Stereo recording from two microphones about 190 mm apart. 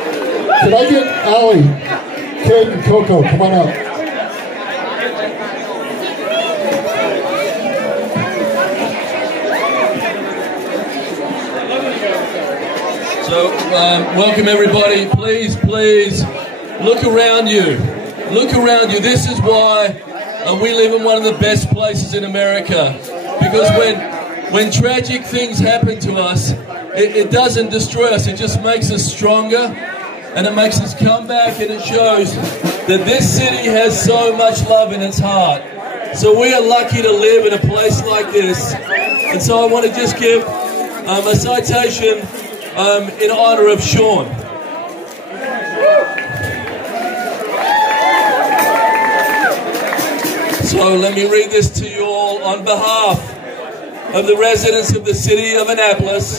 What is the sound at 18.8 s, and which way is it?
A man's voice, 60° right (ahead or behind).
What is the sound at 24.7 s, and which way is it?
A man's voice, 60° right (ahead or behind).